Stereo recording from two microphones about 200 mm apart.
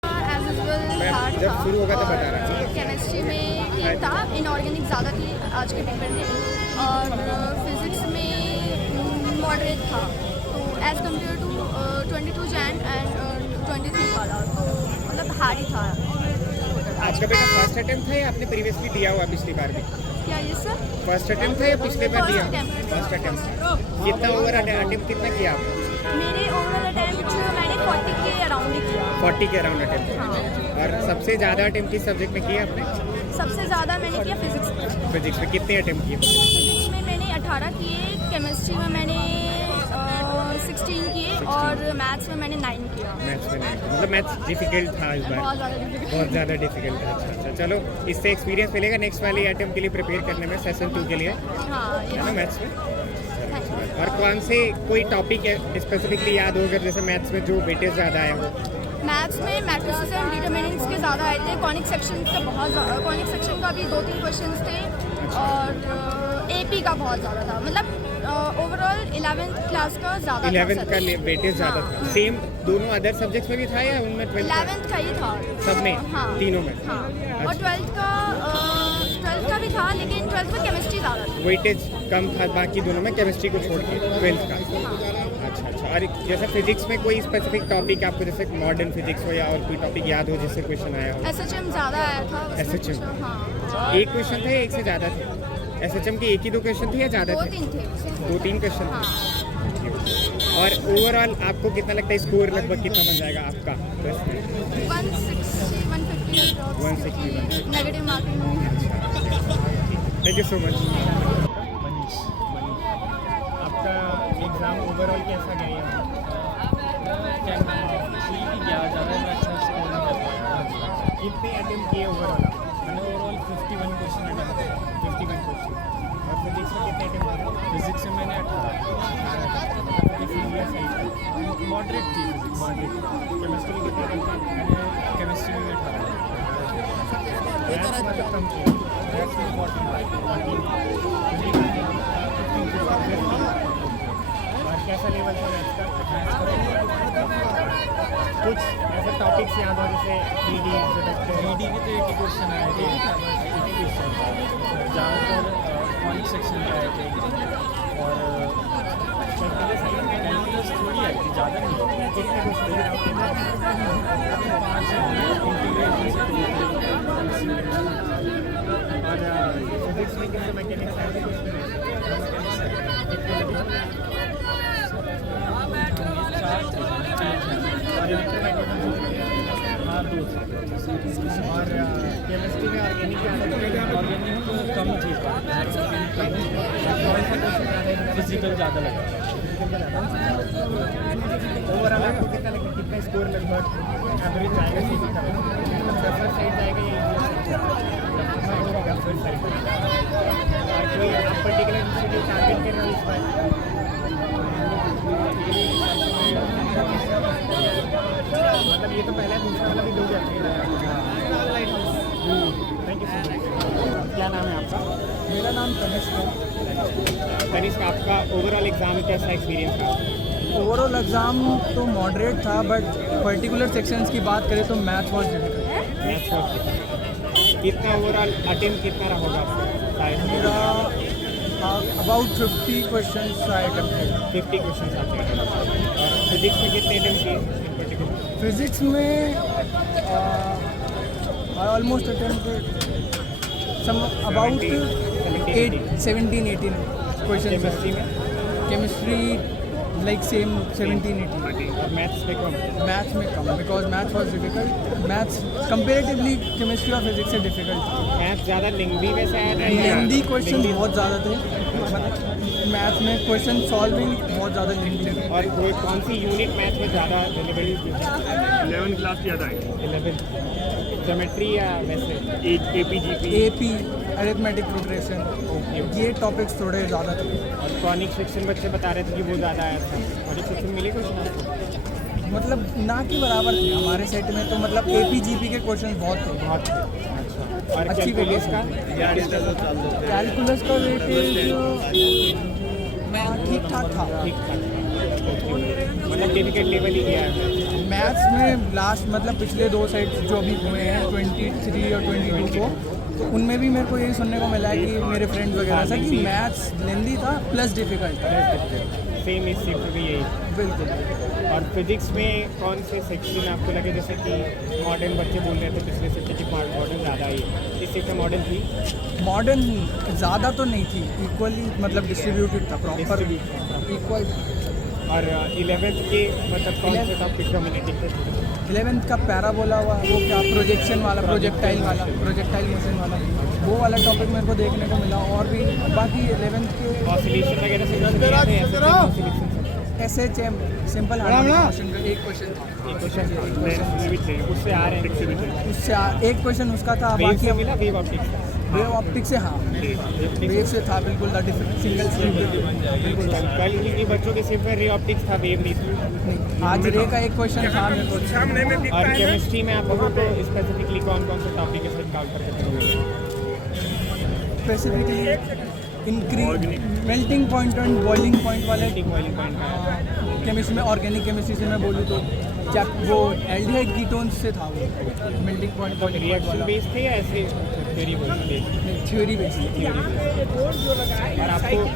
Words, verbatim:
As usual जब शुरू होगा तो बता रहा हूँ। केमिस्ट्री में ठीक था, इनऑर्गेनिक ज़्यादा थी आज के पेपर में, और फिज़िक्स में मॉडरेट था, तो as compare to twenty two Jain and twenty three वाला, तो मतलब हार्ड ही था। आज का पेपर फर्स्ट अटेम्प्ट था या आपने प्रीवियसली दिया हुआ पिछली बार भी? क्या ये सर फर्स्ट अटेम्प्ट था या पिछले बार दिया? First attempt. कितना ओवर अटेम्प्ट कितना किया आपने? मेरे ओवरऑल अटेम्प्ट मैंने फोर्टी के अराउंड ही किया। फोर्टी के अराउंड अटेम्प्ट। हाँ। और सबसे ज़्यादा अटेम्प्ट किस सब्जेक्ट में किया आपने? सबसे ज़्यादा मैंने किया फिजिक्स में। फिजिक्स में कितने अटेम्प्ट किए? फिजिक्स में मैंने अठारह किए, केमिस्ट्री में मैंने सिक्सटीन किए, और मैथ्स में मैंने नाइन किया। मैथ्स में नाइन, मतलब मैथ्स डिफिकल्ट था इस बार? बहुत ज़्यादा डिफिकल्ट बहुत ज़्यादा डिफिकल्ट था। अच्छा अच्छा, चलो इससे एक्सपीरियंस मिलेगा नेक्स्ट वाले अटेम्प्ट के लिए प्रिपेयर करने में, सेशन टू के लिए। हाँ, है ना मैथ्स में। और कौन से कोई टॉपिक है स्पेसिफिकली याद होगा जैसे मैथ्स में जो वेटेज ज़्यादा आया हो? मैथ्स में मैट्रिसेस एंड डिटरमिनेंट्स के ज़्यादा आए थे, कॉनिक सेक्शन का बहुत ज़्यादा, कॉनिक सेक्शन का भी दो तीन क्वेश्चंस थे, और एपी का बहुत ज़्यादा था। मतलब ओवरऑल इलेवेंथ क्लास का ज़्यादा, इलेवेंथ का वेटेज ज़्यादा था। सेम दोनों अदर सब्जेक्ट्स में भी था या उनमें? इलेवेंथ का ही था सब में। हाँ, तीनों में। हाँ। और ट्वेल्थ का ट्वेल्थ का भी था, लेकिन ट्वेल्थ में केमिस्ट्री ज़्यादा था, वेटेज कम था बाकी दोनों में, केमिस्ट्री को छोड़ के ट्वेल्थ का। अच्छा अच्छा, और जैसे फिजिक्स में कोई स्पेसिफिक टॉपिक आपको जैसे मॉडर्न फिजिक्स हो या और कोई टॉपिक याद हो जिससे क्वेश्चन आया हो? एस एच एम ज़्यादा आया था। एस एच एम एक क्वेश्चन था, एक से ज़्यादा थे? एस एच एम के एक ही दो क्वेश्चन थे या ज़्यादा थे? दो तीन थे। दो तीन क्वेश्चन थे। और ओवरऑल आपको कितना लगता है स्कोर लगभग कितना बन जाएगा आपका? One sixty one fifty one sixty negative marking. Thank you so much. Manish, आपका एग्ज़ाम ओवरऑल कैसा गया? ठीक गया, ज़्यादा अच्छा स्कोर नहीं कर पाया। कितने अटेम्प्ट किए ओवरऑल? मैंने overall fifty one question attempt किया। Fifty one question. और फिजिक्स में कितने अटेम्प्ट किए? फिजिक्स में मैंने अठारह। मॉडरेट थी फिजिक्स। मॉडरेट। केमिस्ट्री में कितने अटेम्प्ट किए? मैंने केमिस्ट्री में अठारह। मैथ्स में कम किया, मैथ्स में फोर्टीन फोर्टीन और कैसा लेवल था मैथ्स का? कुछ ऐसे टॉपिक्स याद हो जैसे थ्री डी थ्री डी के तो एक ही क्वेश्चन आए थे, एक ही क्वेश्चन ज़्यादातर कॉनिक सेक्शन के आए थे, और कैलकुलस थोड़ी आई थी, ज़्यादा नहीं। कितने क्वेश्चन? पाँच और फिजिक्स में कितने मैकेनिक्स आए थे? और केमिस्ट्री में ऑर्गेनिक ऑर्गेनिक कम थी, फिजिकल ज़्यादा लगा। ओवरऑल आपको कितना लगा? कितना स्कोर लगभग एवरेज जाएगा सीधी तरफ सफर साइड जाएगा ये सफर साइड कोई आप पर्टिकुलर इंस्टीट्यूट टारगेट कर रहे हो इस बार मतलब ये तो पहला दूसरा वाला भी दो जाते हैं। Thank you so much. क्या नाम है आपका? मेरा नाम तनिष्क है। तनिष्क, आपका ओवरऑल एग्ज़ाम कैसा एक्सपीरियंस था? ओवरऑल एग्ज़ाम तो मॉडरेट था, बट पर्टिकुलर सेक्शंस की बात करें तो math was difficult. Math was कितना ओवरऑल अटेम्प्ट कितना रहा होगा आपका? मेरा about fifty question I attempted. Fifty question आपने फिजिक्स में कितने अटेम्प्ट किए? फिजिक्स में I almost attempted some about eight seventeen eighteen question. Chemistry में? Chemistry like same seventeen eighteen. और मैथ्स में कम? मैथ्स में come because maths was difficult. Maths comparatively chemistry और फिजिक्स से डिफिकल्ट। मैथ्स ज़्यादा लेंथी में से आया था? लेंथी क्वेश्चन बहुत ज़्यादा थे मैथ्स में। क्वेश्चन सॉल्विंग बहुत ज़्यादा लेंथी। और कोई कौन सी यूनिट मैथ्स में ज़्यादा रिलेवेंट? इलेवन क्लास ज़्यादा है। इलेवन ज्योमेट्री या वैसे A P G P A P arithmetic progression, ये टॉपिक्स थोड़े ज़्यादा थे। और कॉनिक सेक्शन बच्चे बता रहे थे कि वो ज़्यादा आया था। कॉनिक सेक्शन मिले कुछ ना मतलब ना के बराबर थे हमारे सेट में तो मतलब ए पी जी पी के क्वेश्चन बहुत थे बहुत थे। अच्छा, और अच्छी कैलकुलस का कैलकुलस का वेटेज ठीक ठाक था। ठीक ठाक मतलब डिफिकल्ट लेवल ही गया है मैथ्स में। लास्ट मतलब पिछले दो सेट जो अभी हुए हैं ट्वेंटी थ्री और ट्वेंटी टू को, तो उनमें भी मेरे को यही सुनने को मिला है कि मेरे फ्रेंड्स वगैरह से कि मैथ्स लेंदी था प्लस डिफिकल्ट था। सेम इस सेट भी यही बिल्कुल। और फिजिक्स में कौन से सेक्शन आपको लगे जैसे कि मॉडर्न बच्चे बोल रहे थे पिछले सेक्शन की मॉडर्न ज़्यादा ही है, इस सेक्शन मॉडर्न थी? मॉडर्न ज़्यादा तो नहीं थी, इक्वली मतलब डिस्ट्रीब्यूटेड था प्रॉपर इक्वल। और इलेवेंथ के मतलब कौन से टॉपिक डोमिनेटिंग थे? इलेवेंथ का पैराबोला हुआ वो क्या प्रोजेक्शन वाला प्रोजेक्टाइल वाला प्रोजेक्टाइल मोशन वाला वो वाला टॉपिक मेरे को देखने को मिला। और भी बाकी इलेवेंथ के ऑसिलेशन वगैरह से S H M simple question एक क्वेश्चन एक क्वेश्चन उससे आ रहे हैं उससे एक क्वेश्चन उसका था। बाकी मिला वेव ऑप्टिक्स वेव ऑप्टिक्स से हाँ वेव से था बिल्कुल सिंगल बिल्कुल। कल की बच्चों के सिर्फ रे ऑप्टिक्स था, वेव नहीं था। आज रे का एक क्वेश्चन था मेरे को। और केमिस्ट्री में आप लोगों को स्पेसिफिकली कौन कौन से टॉपिक के साथ काउंटर करते हो? Specifically increase melting point and boiling point वाले बॉइलिंग पॉइंट केमिस्ट्री में। ऑर्गेनिक केमिस्ट्री से मैं बोलूँ तो क्या वो एल्डिहाइड कीटोन्स से था वो मेल्टिंग पॉइंट वाले। रिएक्शन बेस्ड थे या ऐसे थ्योरी बेस्ड? Theory based. और आपको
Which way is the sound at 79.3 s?
5° left (ahead or behind).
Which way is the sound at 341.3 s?
45° right (ahead or behind).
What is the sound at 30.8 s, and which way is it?
Speech, 50° left (ahead or behind).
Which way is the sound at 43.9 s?
50° left (ahead or behind).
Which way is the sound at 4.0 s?
5° left (ahead or behind).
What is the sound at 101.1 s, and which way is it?
Speech, 50° left (ahead or behind).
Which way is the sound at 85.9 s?
55° left (ahead or behind).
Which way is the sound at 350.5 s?
10° left (ahead or behind).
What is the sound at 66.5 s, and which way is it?
Speech, 5° left (ahead or behind).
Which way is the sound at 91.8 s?
Centre (ahead or behind).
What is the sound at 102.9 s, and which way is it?
Speech, 30° left (ahead or behind).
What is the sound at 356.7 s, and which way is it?
Speech, 10° left (ahead or behind).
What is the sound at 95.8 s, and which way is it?
Speech, 50° left (ahead or behind).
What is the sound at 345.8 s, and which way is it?
Speech, 10° left (ahead or behind).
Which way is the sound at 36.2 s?
30° left (ahead or behind).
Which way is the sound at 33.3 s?
10° left (ahead or behind).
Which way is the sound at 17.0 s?
50° left (ahead or behind).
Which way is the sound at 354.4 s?
30° right (ahead or behind).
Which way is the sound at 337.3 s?
35° right (ahead or behind).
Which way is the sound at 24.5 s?
50° left (ahead or behind).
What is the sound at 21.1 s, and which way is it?
Speech, 55° left (ahead or behind).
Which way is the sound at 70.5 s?
50° left (ahead or behind).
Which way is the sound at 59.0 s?
5° left (ahead or behind).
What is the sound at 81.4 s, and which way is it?
Speech, 55° left (ahead or behind).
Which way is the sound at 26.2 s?
10° left (ahead or behind).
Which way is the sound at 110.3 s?
55° left (ahead or behind).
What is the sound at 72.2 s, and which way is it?
Speech, 60° left (ahead or behind).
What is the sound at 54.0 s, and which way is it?
Speech, 50° left (ahead or behind).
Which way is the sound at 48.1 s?
55° left (ahead or behind).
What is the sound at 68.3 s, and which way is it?
Speech, 5° left (ahead or behind).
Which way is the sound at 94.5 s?
50° left (ahead or behind).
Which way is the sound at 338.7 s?
30° left (ahead or behind).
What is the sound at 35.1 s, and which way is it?
Speech, 55° left (ahead or behind).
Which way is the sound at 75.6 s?
50° left (ahead or behind).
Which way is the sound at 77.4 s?
5° left (ahead or behind).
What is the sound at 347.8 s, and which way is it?
Speech, 30° right (ahead or behind).